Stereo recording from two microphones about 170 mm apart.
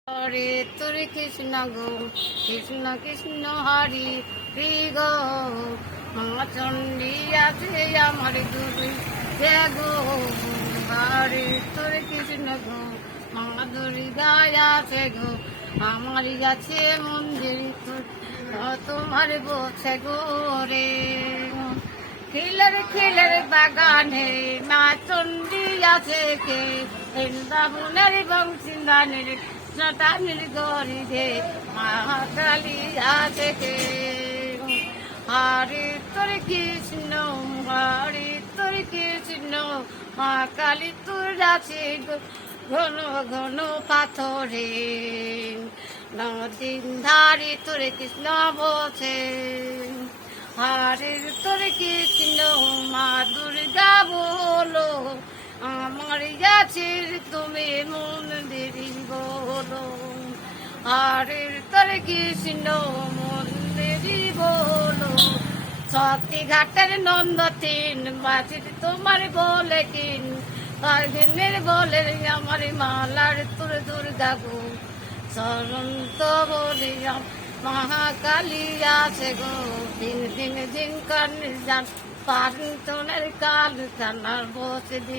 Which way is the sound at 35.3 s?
5° left (ahead or behind).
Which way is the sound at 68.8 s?
10° left (ahead or behind).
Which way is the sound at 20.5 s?
35° left (ahead or behind).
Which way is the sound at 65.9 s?
5° left (ahead or behind).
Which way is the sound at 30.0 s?
5° left (ahead or behind).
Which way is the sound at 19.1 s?
15° left (ahead or behind).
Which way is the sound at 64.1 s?
10° left (ahead or behind).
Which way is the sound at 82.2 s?
10° left (ahead or behind).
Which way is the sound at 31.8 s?
10° left (ahead or behind).